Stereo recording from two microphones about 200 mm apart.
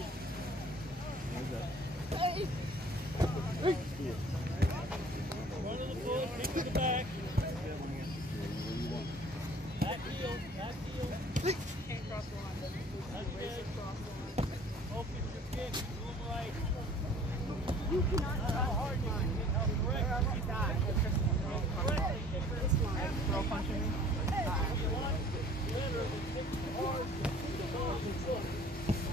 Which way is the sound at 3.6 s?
25° right (ahead or behind).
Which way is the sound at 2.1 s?
25° right (ahead or behind).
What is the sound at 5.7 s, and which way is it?
Vehicle, 40° right (ahead or behind).